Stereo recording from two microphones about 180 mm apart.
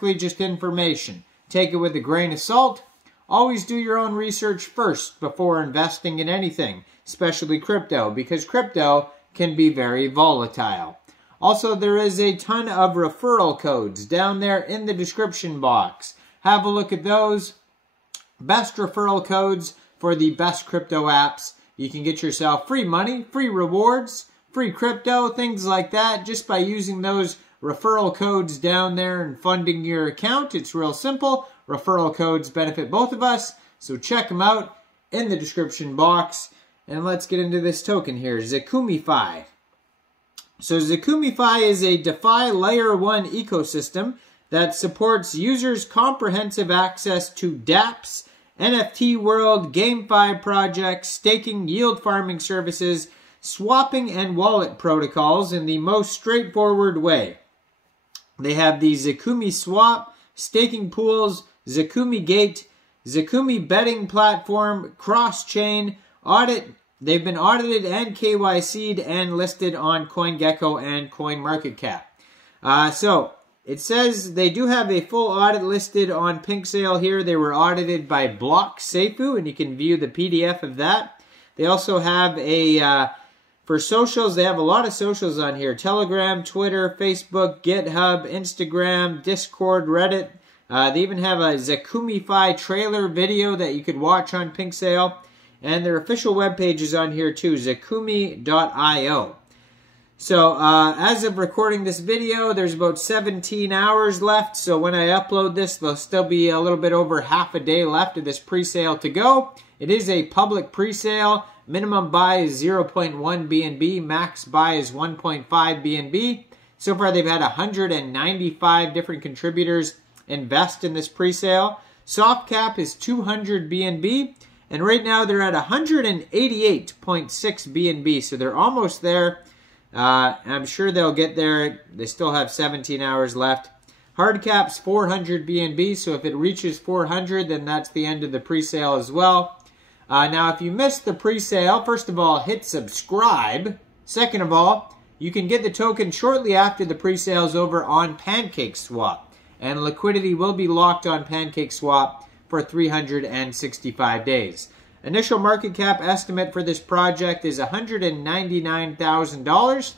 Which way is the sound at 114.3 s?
10° right (ahead or behind).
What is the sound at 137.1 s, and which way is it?
Speech, 15° right (ahead or behind).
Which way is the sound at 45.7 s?
15° right (ahead or behind).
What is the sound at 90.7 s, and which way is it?
Speech, 15° right (ahead or behind).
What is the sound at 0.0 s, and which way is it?
Speech, 15° right (ahead or behind).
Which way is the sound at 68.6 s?
15° right (ahead or behind).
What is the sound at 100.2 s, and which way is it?
Speech, 15° right (ahead or behind).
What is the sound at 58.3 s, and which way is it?
Speech, 15° right (ahead or behind).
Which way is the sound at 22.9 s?
15° right (ahead or behind).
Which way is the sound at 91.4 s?
15° right (ahead or behind).